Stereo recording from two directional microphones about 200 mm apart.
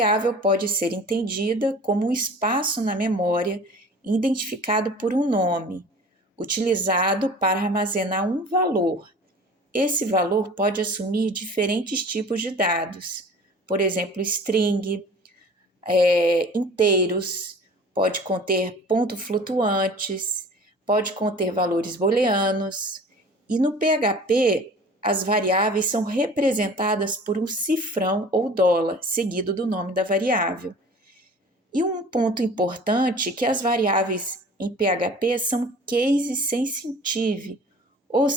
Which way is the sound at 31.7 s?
40° right (ahead or behind).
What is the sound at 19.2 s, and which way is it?
Speech, 45° right (ahead or behind).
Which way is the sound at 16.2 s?
25° right (ahead or behind).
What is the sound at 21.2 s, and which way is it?
Speech, 25° right (ahead or behind).